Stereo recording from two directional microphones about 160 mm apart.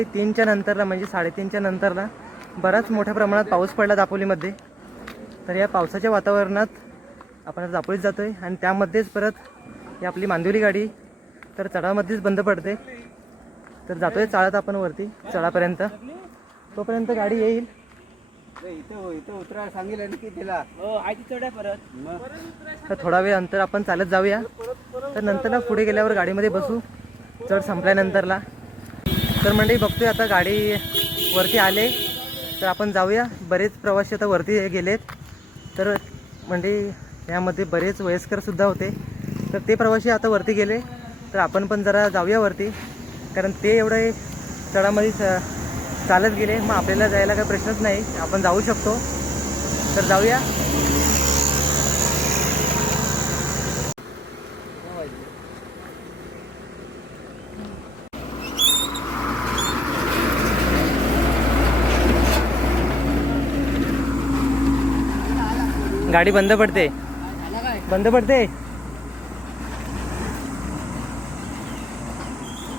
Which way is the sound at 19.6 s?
25° right (ahead or behind).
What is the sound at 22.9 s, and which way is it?
Speech, 5° right (ahead or behind).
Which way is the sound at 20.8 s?
50° right (ahead or behind).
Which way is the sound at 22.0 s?
30° right (ahead or behind).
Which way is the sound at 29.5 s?
10° left (ahead or behind).